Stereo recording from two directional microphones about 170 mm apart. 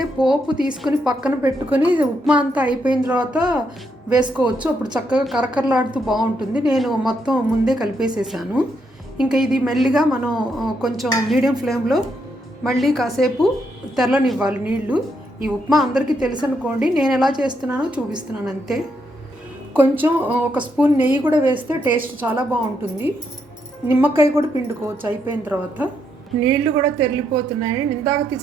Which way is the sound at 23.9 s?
10° right (ahead or behind).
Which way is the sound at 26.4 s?
30° right (ahead or behind).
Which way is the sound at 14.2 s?
Centre (ahead or behind).